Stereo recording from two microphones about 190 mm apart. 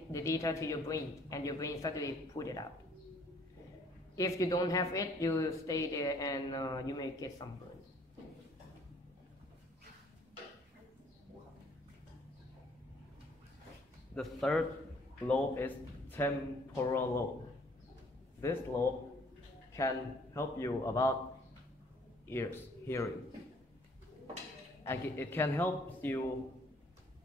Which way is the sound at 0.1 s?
15° left (ahead or behind).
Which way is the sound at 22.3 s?
15° left (ahead or behind).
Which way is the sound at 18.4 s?
10° left (ahead or behind).